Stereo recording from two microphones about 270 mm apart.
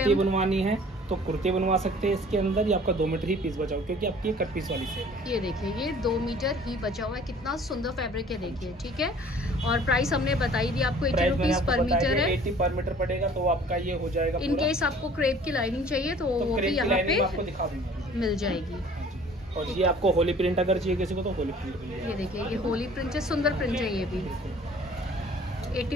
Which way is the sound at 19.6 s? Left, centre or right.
Right.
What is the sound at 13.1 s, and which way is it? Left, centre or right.
Speech, right.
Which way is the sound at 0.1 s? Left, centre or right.
Right.